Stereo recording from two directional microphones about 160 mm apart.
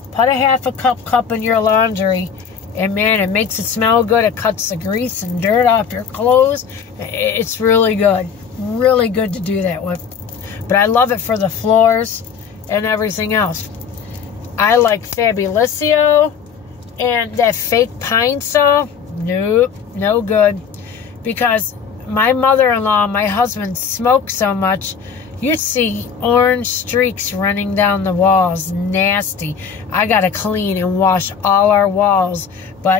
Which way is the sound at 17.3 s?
20° left (ahead or behind).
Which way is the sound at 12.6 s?
15° left (ahead or behind).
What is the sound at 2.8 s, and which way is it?
Speech, 10° left (ahead or behind).